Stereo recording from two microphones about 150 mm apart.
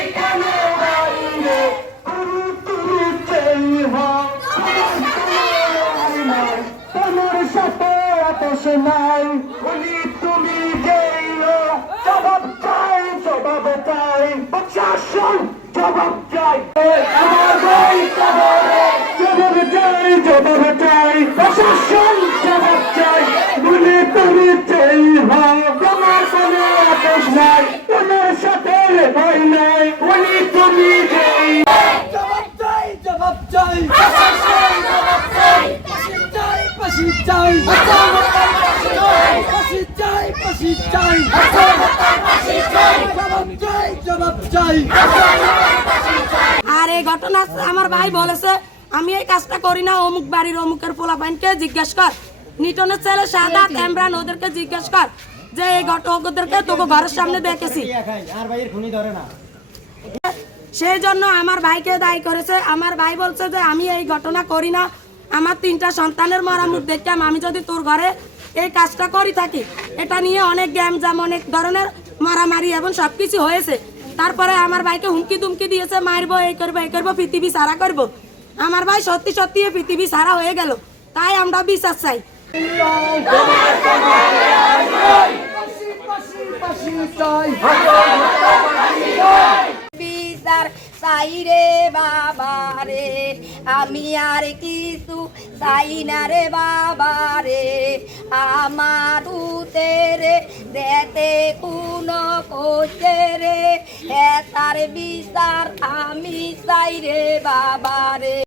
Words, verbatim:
নাই বলি তুমি যেও জবাব চাই জবাব চাই প্রশাসন জবাব চাই আমার ভাই শহরে জবাব চাই জবাব চাই প্রশাসন জবাব চাই বলি তুমি যেও তোমার কোনো আপোষ নাই তোমার সাথে ভয় নাই বলি তুমি যেও জবাব চাই জবাব চাই প্রশাসন জবাব চাই পাশি চাই পাশি চাই পাশি চাই জবাব চাই জবাব চাই। আর এই ঘটনা আমার ভাই বলেছে আমি এই কাজটা করি না, অমুক বাড়ির অমুকের পোলাপাইনকে জিজ্ঞেস কর, নিটনের ছেলে সাদাত এমরান ওদেরকে জিজ্ঞেস কর যে এই ঘটকদেরকে তোকে ঘরের সামনে দেখেছি। সেই জন্য আমার ভাইকে দায়ী করেছে। আমার ভাই বলছে যে আমি এই ঘটনা করি না, আমার তিনটা সন্তানের মরামুখ দেখতাম, আমি যদি তোর ঘরে এই কাজটা করি থাকি এটা নিয়ে অনেক গ্যামজাম অনেক ধরনের মারামারি এবং সব কিছু হয়েছে। তারপরে আমার ভাইকে হুমকি দুমকি দিয়েছে মারবো এই করবো এই করবো পৃথিবী সারা করবো। আমার ভাই সত্যি সত্যি পৃথিবী সারা হয়ে গেল, তাই আমরা বিশ্বাস চাই। বিচার চাই রে বাবা রে, আমি আর কিছু চাই না রে বাবা রে, আমার উতেরে দেতে কোনো কোচে রে, এ তার বিচার আমি চাই রে বাবা রে।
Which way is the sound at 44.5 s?
10° right (ahead or behind).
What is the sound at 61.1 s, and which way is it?
Speech, 15° left (ahead or behind).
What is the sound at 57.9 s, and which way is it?
Speech, 45° right (ahead or behind).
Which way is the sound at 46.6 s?
15° left (ahead or behind).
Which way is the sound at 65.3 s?
15° left (ahead or behind).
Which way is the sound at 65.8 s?
15° left (ahead or behind).